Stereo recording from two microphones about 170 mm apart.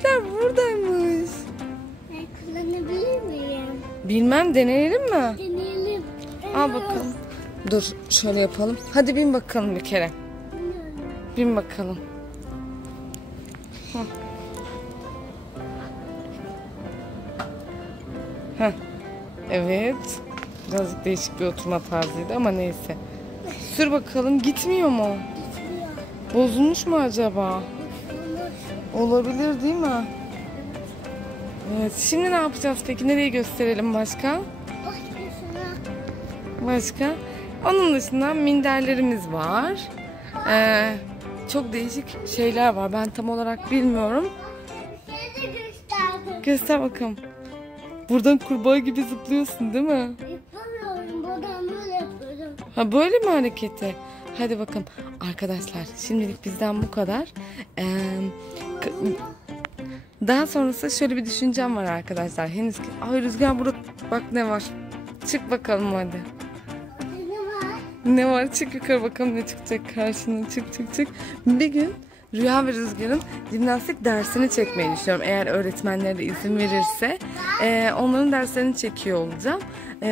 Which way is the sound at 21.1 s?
Centre (ahead or behind).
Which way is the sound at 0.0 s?
Centre (ahead or behind).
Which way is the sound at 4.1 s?
Centre (ahead or behind).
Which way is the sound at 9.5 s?
5° left (ahead or behind).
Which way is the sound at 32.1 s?
5° left (ahead or behind).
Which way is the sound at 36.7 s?
Centre (ahead or behind).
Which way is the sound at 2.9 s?
65° left (ahead or behind).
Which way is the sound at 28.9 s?
15° left (ahead or behind).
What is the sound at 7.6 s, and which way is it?
Speech, 30° left (ahead or behind).